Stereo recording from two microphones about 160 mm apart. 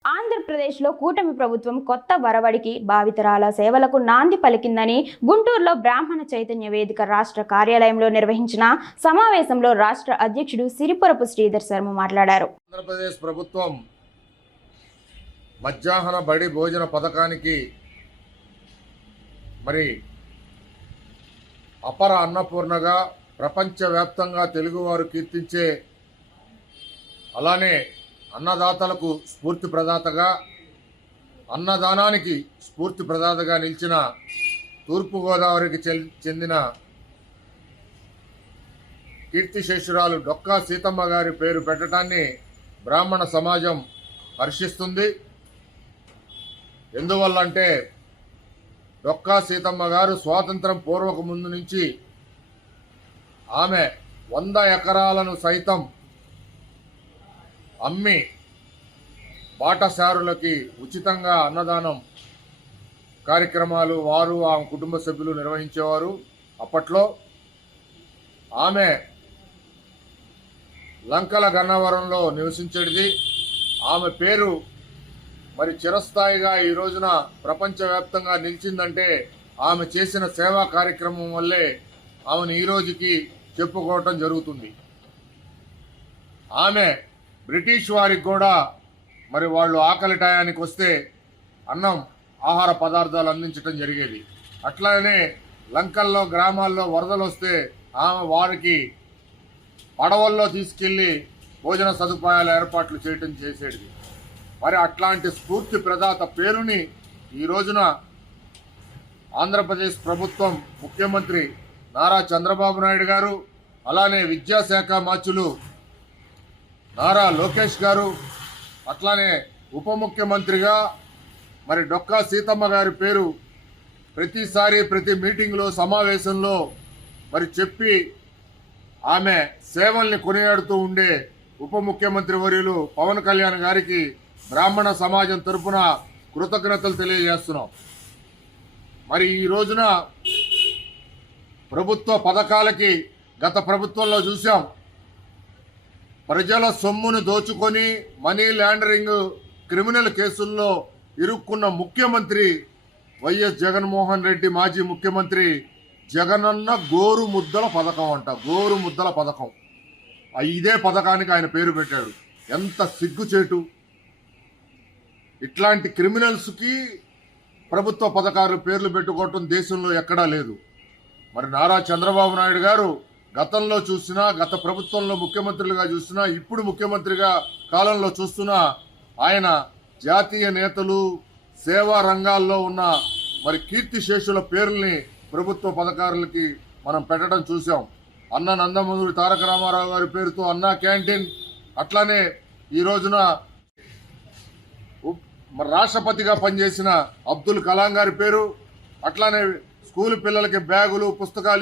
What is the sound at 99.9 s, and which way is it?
A man's voice, 25° right (ahead or behind).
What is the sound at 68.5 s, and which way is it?
A man's voice, 20° right (ahead or behind).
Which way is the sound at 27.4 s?
20° right (ahead or behind).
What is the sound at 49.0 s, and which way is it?
A man's voice, 25° right (ahead or behind).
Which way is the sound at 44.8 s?
20° right (ahead or behind).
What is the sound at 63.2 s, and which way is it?
A man's voice, 20° right (ahead or behind).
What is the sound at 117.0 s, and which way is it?
A man's voice, 25° right (ahead or behind).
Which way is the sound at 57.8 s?
25° right (ahead or behind).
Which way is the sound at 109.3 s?
25° right (ahead or behind).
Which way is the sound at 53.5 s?
25° right (ahead or behind).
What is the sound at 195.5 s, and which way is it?
A man's voice, 25° right (ahead or behind).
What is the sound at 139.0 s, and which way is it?
A man's voice, 20° right (ahead or behind).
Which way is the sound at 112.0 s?
25° right (ahead or behind).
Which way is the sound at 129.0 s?
20° right (ahead or behind).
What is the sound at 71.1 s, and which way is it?
A man's voice, 25° right (ahead or behind).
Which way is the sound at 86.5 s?
25° right (ahead or behind).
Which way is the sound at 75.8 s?
25° right (ahead or behind).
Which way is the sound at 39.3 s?
20° right (ahead or behind).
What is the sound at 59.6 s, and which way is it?
A man's voice, 20° right (ahead or behind).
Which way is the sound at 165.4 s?
20° right (ahead or behind).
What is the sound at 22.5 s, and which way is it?
Speech, 20° right (ahead or behind).